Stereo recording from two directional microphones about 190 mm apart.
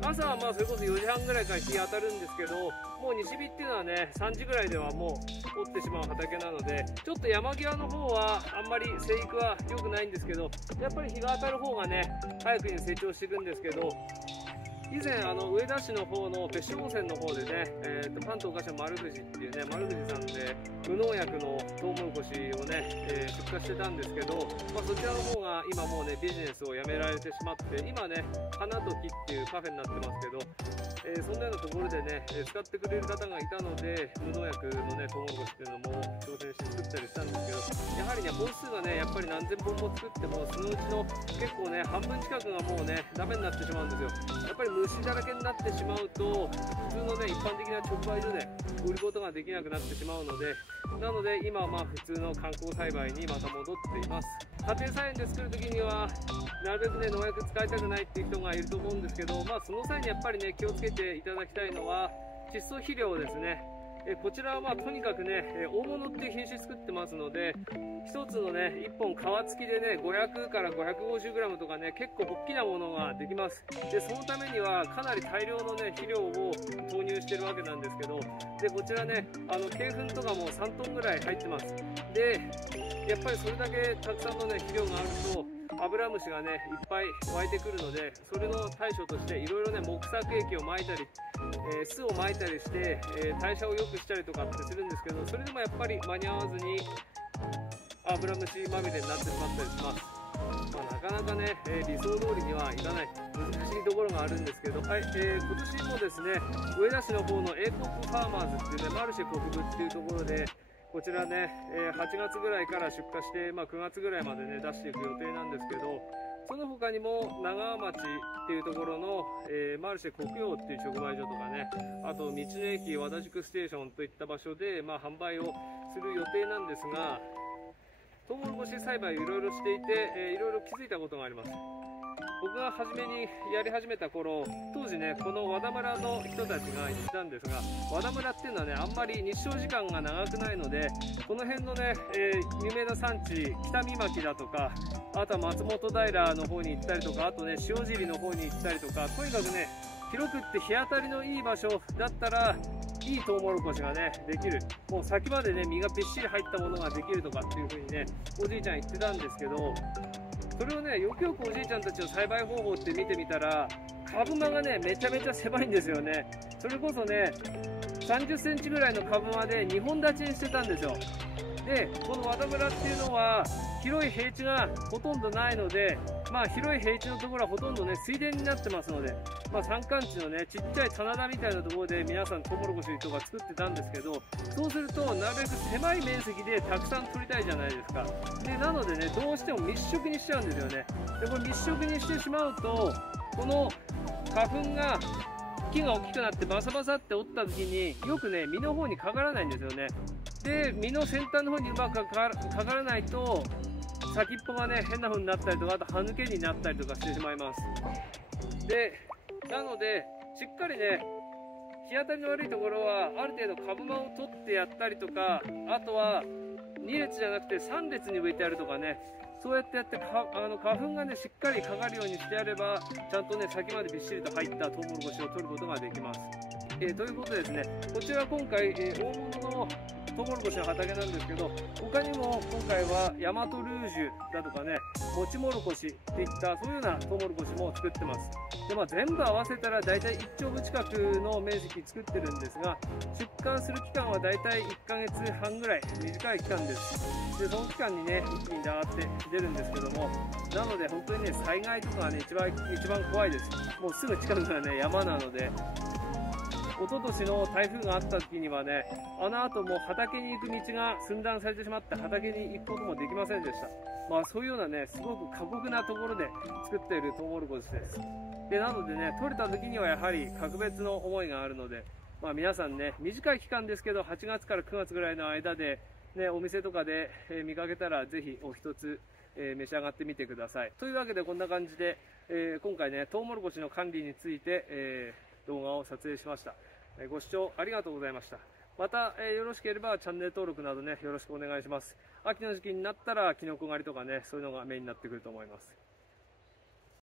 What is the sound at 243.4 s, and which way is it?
Speech, 15° right (ahead or behind).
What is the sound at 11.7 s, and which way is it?
Speech, 10° right (ahead or behind).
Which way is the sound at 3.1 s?
10° right (ahead or behind).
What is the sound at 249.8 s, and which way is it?
Speech, centre (ahead or behind).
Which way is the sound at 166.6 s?
Centre (ahead or behind).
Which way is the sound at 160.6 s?
Centre (ahead or behind).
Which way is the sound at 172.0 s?
Centre (ahead or behind).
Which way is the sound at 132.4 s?
5° right (ahead or behind).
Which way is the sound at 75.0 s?
Centre (ahead or behind).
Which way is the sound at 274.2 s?
10° right (ahead or behind).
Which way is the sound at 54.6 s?
Centre (ahead or behind).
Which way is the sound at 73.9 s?
Centre (ahead or behind).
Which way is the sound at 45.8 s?
Centre (ahead or behind).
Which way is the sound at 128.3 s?
10° right (ahead or behind).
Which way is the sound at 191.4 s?
10° right (ahead or behind).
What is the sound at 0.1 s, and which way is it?
Speech, 10° right (ahead or behind).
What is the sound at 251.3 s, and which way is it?
Speech, 15° right (ahead or behind).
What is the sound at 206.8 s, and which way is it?
Speech, centre (ahead or behind).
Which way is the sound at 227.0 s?
Centre (ahead or behind).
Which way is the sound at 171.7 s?
10° right (ahead or behind).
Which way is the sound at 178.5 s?
Centre (ahead or behind).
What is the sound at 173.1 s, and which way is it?
Speech, 10° right (ahead or behind).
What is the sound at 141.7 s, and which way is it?
Speech, 5° right (ahead or behind).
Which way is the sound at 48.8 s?
Centre (ahead or behind).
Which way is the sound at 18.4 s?
Centre (ahead or behind).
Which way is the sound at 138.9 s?
15° right (ahead or behind).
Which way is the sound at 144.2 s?
10° right (ahead or behind).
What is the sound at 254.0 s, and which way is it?
Speech, 15° right (ahead or behind).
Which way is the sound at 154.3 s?
Centre (ahead or behind).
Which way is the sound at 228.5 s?
Centre (ahead or behind).